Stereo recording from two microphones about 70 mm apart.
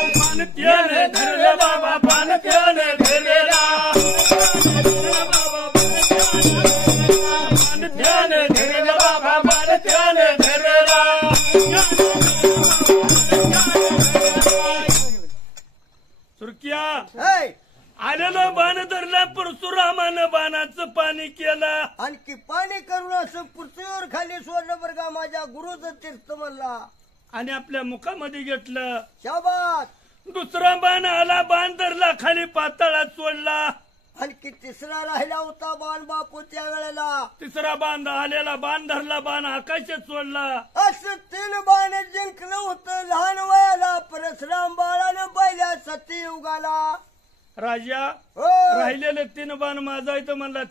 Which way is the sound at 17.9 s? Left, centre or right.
Centre.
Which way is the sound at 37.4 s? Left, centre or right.
Right.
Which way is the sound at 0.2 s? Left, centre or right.
Centre.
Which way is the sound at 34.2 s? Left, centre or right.
Left.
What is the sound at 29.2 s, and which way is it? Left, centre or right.
A man's voice, left.